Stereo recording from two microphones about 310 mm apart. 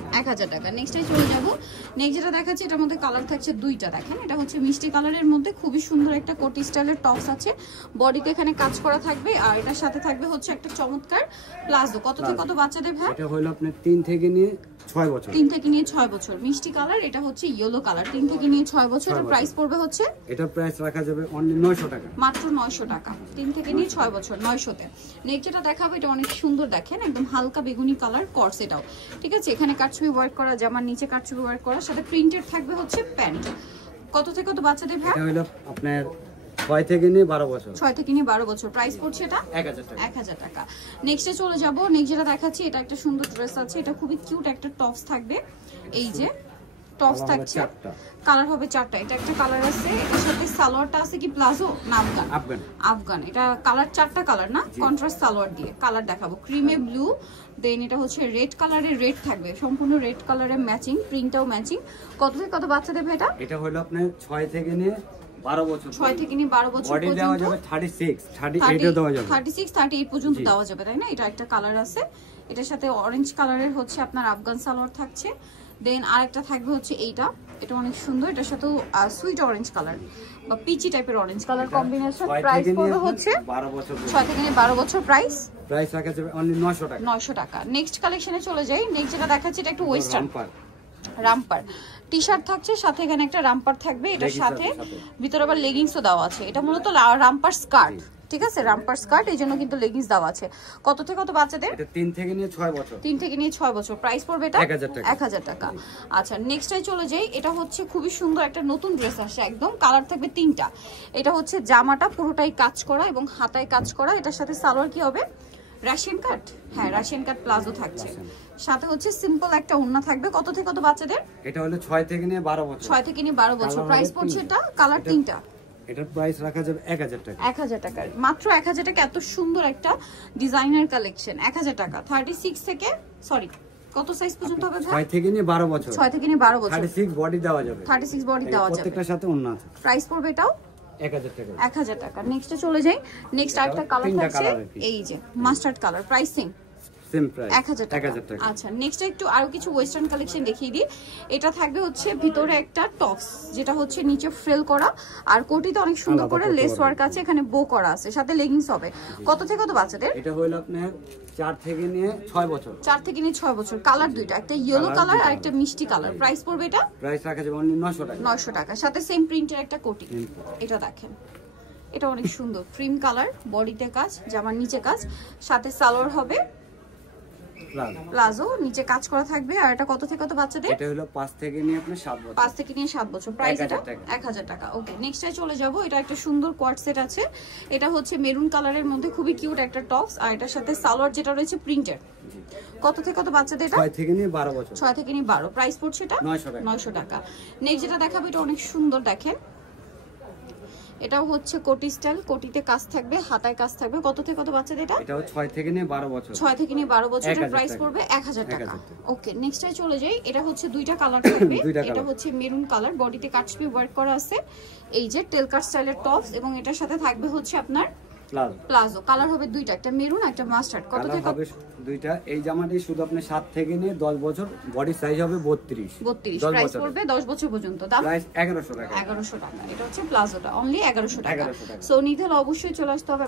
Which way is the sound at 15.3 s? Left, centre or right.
Centre.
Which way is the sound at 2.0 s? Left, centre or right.
Centre.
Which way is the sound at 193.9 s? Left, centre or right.
Centre.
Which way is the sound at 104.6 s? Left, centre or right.
Centre.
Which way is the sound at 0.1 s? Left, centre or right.
Centre.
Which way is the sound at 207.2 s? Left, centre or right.
Centre.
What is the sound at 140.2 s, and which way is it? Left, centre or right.
A woman's voice, centre.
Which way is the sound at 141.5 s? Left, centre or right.
Centre.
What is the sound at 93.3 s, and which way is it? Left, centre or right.
A woman's voice, centre.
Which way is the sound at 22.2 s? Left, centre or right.
Centre.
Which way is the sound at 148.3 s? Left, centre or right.
Centre.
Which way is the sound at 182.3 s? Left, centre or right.
Centre.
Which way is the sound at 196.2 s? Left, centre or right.
Centre.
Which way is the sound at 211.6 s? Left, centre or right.
Centre.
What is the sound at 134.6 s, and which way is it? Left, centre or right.
A woman's voice, centre.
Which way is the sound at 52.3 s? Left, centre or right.
Centre.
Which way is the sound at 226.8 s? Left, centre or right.
Centre.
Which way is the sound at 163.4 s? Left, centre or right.
Centre.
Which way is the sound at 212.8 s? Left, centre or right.
Centre.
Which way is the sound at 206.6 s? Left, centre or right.
Centre.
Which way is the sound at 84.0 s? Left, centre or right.
Centre.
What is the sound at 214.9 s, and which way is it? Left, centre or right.
A woman's voice, centre.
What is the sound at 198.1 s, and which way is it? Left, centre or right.
A woman's voice, centre.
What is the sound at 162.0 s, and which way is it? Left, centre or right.
Speech, centre.